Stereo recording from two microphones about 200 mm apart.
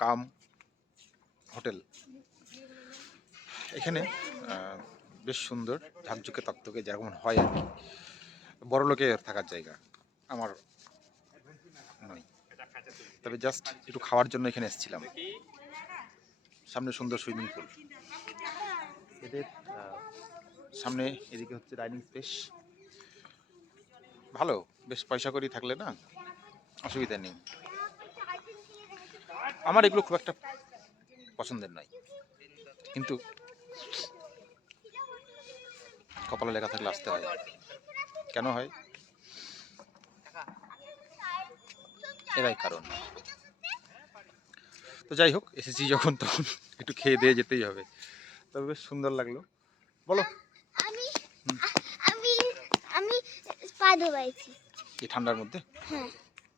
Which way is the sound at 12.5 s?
30° right (ahead or behind).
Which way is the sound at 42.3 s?
10° left (ahead or behind).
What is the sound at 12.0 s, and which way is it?
A man's voice, 10° right (ahead or behind).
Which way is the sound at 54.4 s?
50° right (ahead or behind).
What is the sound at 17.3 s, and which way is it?
Speech, 40° right (ahead or behind).